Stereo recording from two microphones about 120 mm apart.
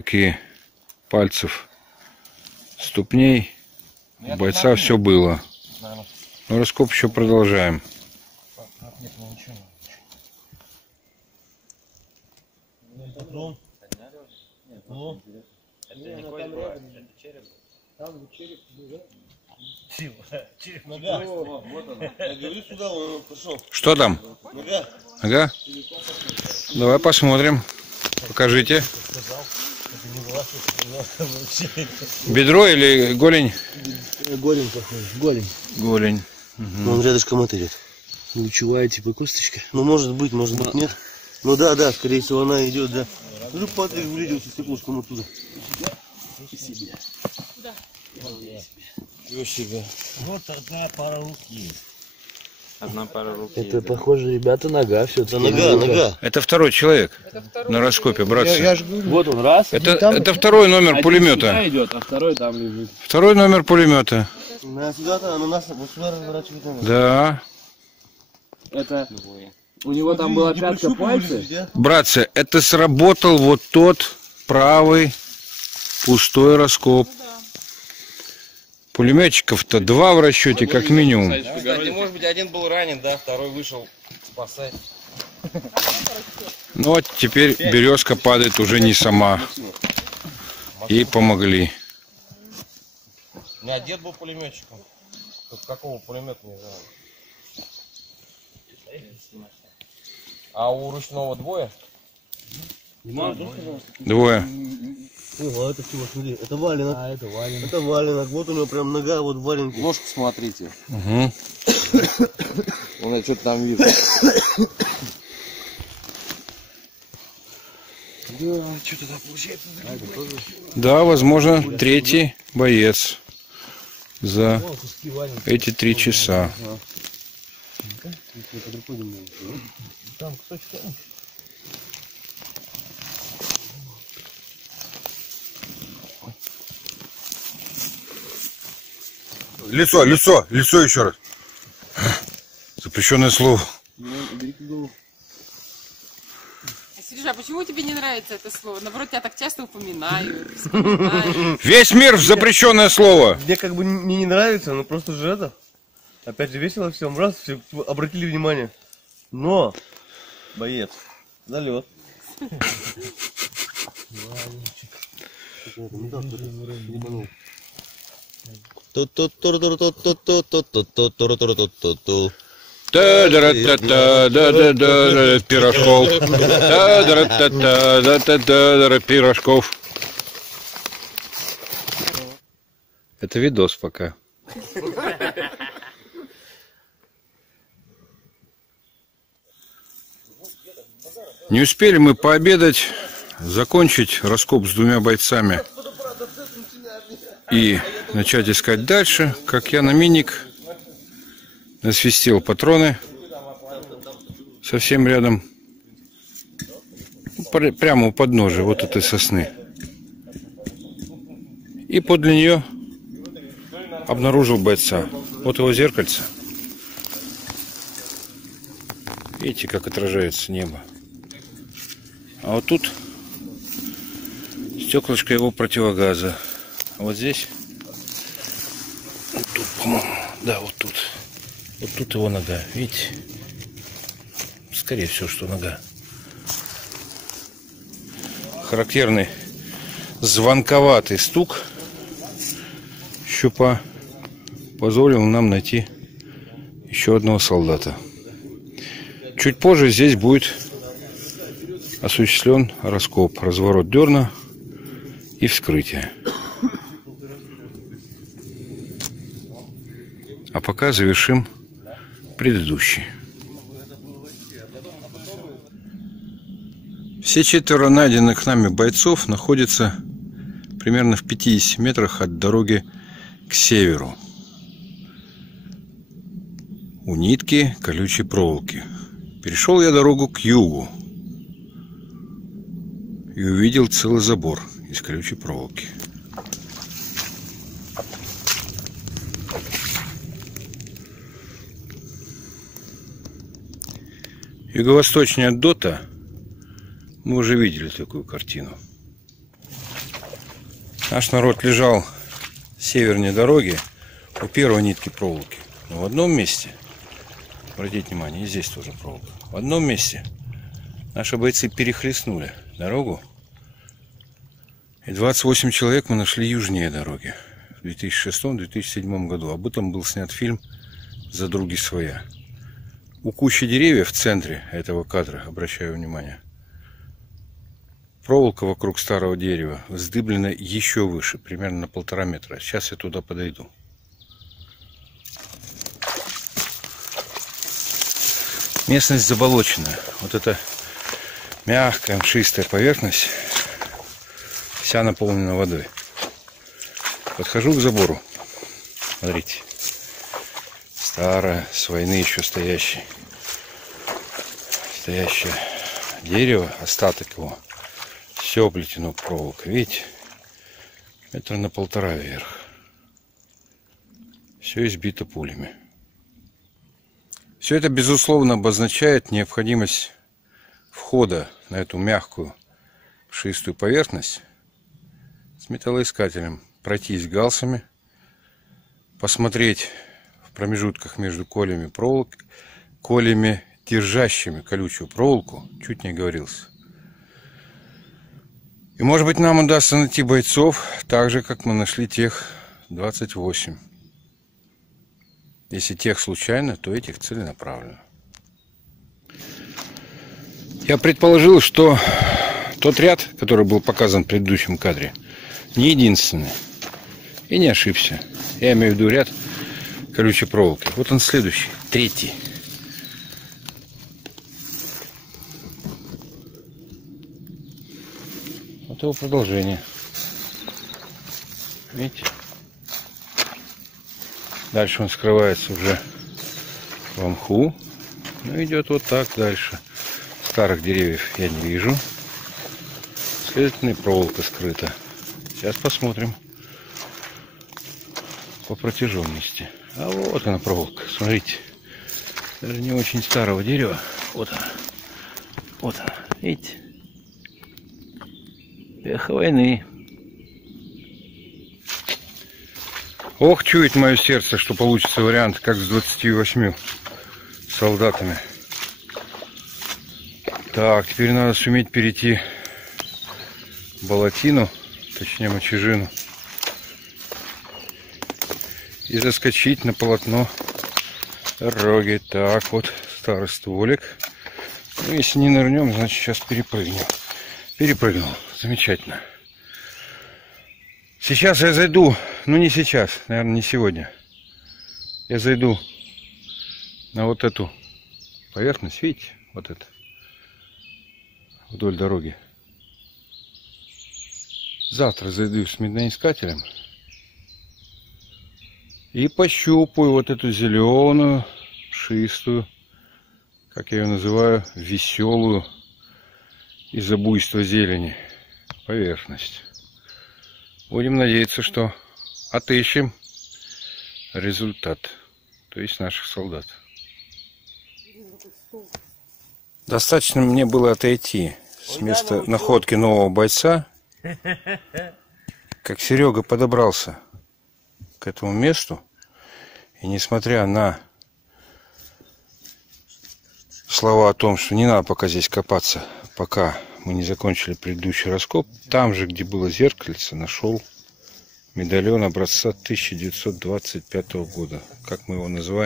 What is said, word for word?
И пальцев ступней у бойца все было. Но раскоп еще продолжаем. Что там? Ага. Давай посмотрим. Покажите. Бедро или голень? Голень похоже. Голень. Голень. Угу. Он рядышком это идет. Лучевая типа косточка. Ну может быть, может быть нет. Ну да, да, скорее всего она идет, да. Ну Патрик влетел со стеклышком оттуда. Куда? Вот одна пара рук есть. Одна пара рук это есть, похоже, да. Ребята, нога все-таки. Нога, нога. Это второй человек. Это второй. На раскопе, братцы. Я, я же говорю, вот он раз. Это, это второй номер один пулемета. Идет, а второй там лежит. Второй номер пулемета. На сюда-то, на нас вот сюда разворачивает. Да. Это у него там была пятка пальца. Братцы, это сработал вот тот правый пустой раскоп. Пулеметчиков-то два в расчете, как минимум. Кстати, может быть, один был ранен, да, второй вышел спасать. Ну вот теперь березка падает уже не сама. Ей помогли. У меня дед был пулеметчиком. Какого пулемета не знаю. А у ручного двое? Двое. Ой, а это чего, смотри, это валенок. А, это валенок. Это валенок. Вот у него прям нога, вот валенок. Ножку смотрите. Угу. Вон я что-то там вижу. Да, что-то там получается. А, это тоже... Да, возможно, третий боец за эти три часа. Там кусочек. Лицо, лицо, лицо еще раз. Запрещенное слово. Сережа, почему тебе не нравится это слово? Наоборот, тебя так часто упоминаю. Весь мир в запрещенное слово. Мне как бы мне не нравится, но просто же это. Опять же весело всем, раз, все обратили внимание. Но, боец, залет. Пирожков. Пирожков. Это видос пока. Не успели мы пообедать, закончить раскоп с двумя бойцами и начать искать дальше, как я на миник насвистел патроны совсем рядом, прямо у подножия вот этой сосны. И подле нее обнаружил бойца. Вот его зеркальце. Видите, как отражается небо. А вот тут стеклышко его противогаза. А вот здесь, вот тут, по-моему, да, вот тут, вот тут его нога, видите? Скорее всего, что нога. Характерный звонковатый стук щупа позволил нам найти еще одного солдата. Чуть позже здесь будет осуществлен раскоп, разворот дерна и вскрытие. А пока завершим предыдущий. Все четверо найденных нами бойцов находятся примерно в пятидесяти метрах от дороги к северу. у нитки колючей проволоки. Перешел я дорогу к югу и увидел целый забор из колючей проволоки. Юго-восточнее от Дота мы уже видели такую картину. Наш народ лежал севернее дороги у первой нитки проволоки. Но в одном месте, обратите внимание, и здесь тоже проволока. В одном месте наши бойцы перехлестнули дорогу. И двадцать восемь человек мы нашли южнее дороги. В две тысячи шестом — две тысячи седьмом году. Об этом был снят фильм «За други своя». У кучи деревьев в центре этого кадра, обращаю внимание, проволока вокруг старого дерева вздыблена еще выше, примерно на полтора метра. Сейчас я туда подойду. Местность заболоченная. Вот эта мягкая, мшистая поверхность вся наполнена водой. Подхожу к забору. Смотрите. Старое, с войны еще стоящее. Стоящее дерево, остаток его. Все плетено проволокой. Видите? Метра на полтора вверх. Все избито пулями. Все это, безусловно, обозначает необходимость входа на эту мягкую шистую поверхность с металлоискателем, пройтись галсами, посмотреть в промежутках между колями проволок, колями, держащими колючую проволоку, чуть не оговорился. И, может быть, нам удастся найти бойцов, так же, как мы нашли тех двадцать восемь. Если тех случайно, то этих целенаправленно. Я предположил, что тот ряд, который был показан в предыдущем кадре, не единственный. И не ошибся. Я имею в виду ряд колючей проволоки. Вот он следующий, третий. Вот его продолжение. Видите? Дальше он скрывается уже в мху. Ну, идет вот так дальше. Старых деревьев я не вижу. Следовательно, проволока скрыта. Сейчас посмотрим по протяженности. А вот она проволока. Смотрите. Даже не очень старого дерева. Вот она. Вот она. Видите? Эхо войны. Ох, чует мое сердце, что получится вариант, как с двадцатью восьмью солдатами. Так, теперь надо суметь перейти болотину, точнее мочежину, и заскочить на полотно дороги. Так, вот старый стволик. Ну, если не нырнем, значит сейчас перепрыгнем. Перепрыгнул. Замечательно. Сейчас я зайду, ну не сейчас, наверное, не сегодня. Я зайду на вот эту поверхность, видите, вот это, вдоль дороги. Завтра зайду с металлоискателем и пощупаю вот эту зеленую, шистую, как я ее называю, веселую из-за буйства зелени поверхность. Будем надеяться, что отыщем результат, то есть наших солдат. Достаточно мне было отойти с места находки нового бойца, как Серега подобрался к этому месту, и несмотря на слова о том, что не надо пока здесь копаться, пока мы не закончили предыдущий раскоп, там же, где было зеркальце, нашел медальон образца тысяча девятьсот двадцать пятого года, как мы его называем.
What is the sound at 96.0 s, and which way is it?
Speech, 40° right (ahead or behind).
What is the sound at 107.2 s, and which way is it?
Speech, 20° right (ahead or behind).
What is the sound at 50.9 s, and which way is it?
Speech, 90° left.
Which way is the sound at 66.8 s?
Centre (ahead or behind).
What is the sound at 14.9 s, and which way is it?
A man's voice, 55° right (ahead or behind).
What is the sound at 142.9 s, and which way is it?
Speech, centre (ahead or behind).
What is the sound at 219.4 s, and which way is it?
Speech, centre (ahead or behind).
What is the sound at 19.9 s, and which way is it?
Speech, 15° right (ahead or behind).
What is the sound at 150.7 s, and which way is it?
Speech, 15° right (ahead or behind).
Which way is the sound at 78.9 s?
10° right (ahead or behind).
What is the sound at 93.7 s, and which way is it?
Speech, 80° right.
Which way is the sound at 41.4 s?
30° right (ahead or behind).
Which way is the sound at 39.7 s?
50° right (ahead or behind).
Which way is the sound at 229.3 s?
5° right (ahead or behind).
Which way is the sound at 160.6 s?
30° right (ahead or behind).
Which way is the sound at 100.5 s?
40° right (ahead or behind).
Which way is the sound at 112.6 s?
85° left.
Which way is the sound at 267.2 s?
5° left (ahead or behind).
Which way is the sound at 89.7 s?
45° right (ahead or behind).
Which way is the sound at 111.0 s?
20° right (ahead or behind).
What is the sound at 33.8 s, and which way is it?
Speech, 70° right (ahead or behind).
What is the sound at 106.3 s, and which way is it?
Speech, 60° right (ahead or behind).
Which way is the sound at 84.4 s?
45° right (ahead or behind).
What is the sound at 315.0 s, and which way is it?
Speech, centre (ahead or behind).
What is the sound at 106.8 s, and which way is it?
Speech, 45° right (ahead or behind).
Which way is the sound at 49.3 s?
50° left (ahead or behind).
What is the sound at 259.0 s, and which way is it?
Single-lens reflex camera, 40° right (ahead or behind).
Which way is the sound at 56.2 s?
15° right (ahead or behind).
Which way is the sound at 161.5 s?
55° right (ahead or behind).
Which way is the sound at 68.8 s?
35° right (ahead or behind).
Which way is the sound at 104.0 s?
5° right (ahead or behind).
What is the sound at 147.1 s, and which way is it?
Speech, 40° right (ahead or behind).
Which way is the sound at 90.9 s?
Centre (ahead or behind).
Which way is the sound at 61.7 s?
80° right.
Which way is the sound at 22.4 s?
60° right (ahead or behind).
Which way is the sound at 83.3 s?
90° right.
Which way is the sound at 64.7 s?
35° right (ahead or behind).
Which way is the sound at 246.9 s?
5° left (ahead or behind).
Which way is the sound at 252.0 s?
5° left (ahead or behind).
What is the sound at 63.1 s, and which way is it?
Speech, 5° left (ahead or behind).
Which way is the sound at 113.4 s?
50° left (ahead or behind).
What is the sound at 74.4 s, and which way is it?
Speech, 20° left (ahead or behind).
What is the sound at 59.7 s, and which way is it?
Speech, 10° right (ahead or behind).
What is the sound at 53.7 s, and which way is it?
Speech, 90° right.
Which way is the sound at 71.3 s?
45° right (ahead or behind).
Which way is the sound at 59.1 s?
70° right (ahead or behind).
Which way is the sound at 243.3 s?
10° left (ahead or behind).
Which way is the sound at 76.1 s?
10° left (ahead or behind).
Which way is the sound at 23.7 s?
5° right (ahead or behind).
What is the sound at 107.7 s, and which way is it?
Speech, 40° right (ahead or behind).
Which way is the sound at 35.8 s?
5° left (ahead or behind).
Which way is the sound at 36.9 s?
50° right (ahead or behind).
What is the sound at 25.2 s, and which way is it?
Speech, 5° right (ahead or behind).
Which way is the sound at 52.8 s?
40° left (ahead or behind).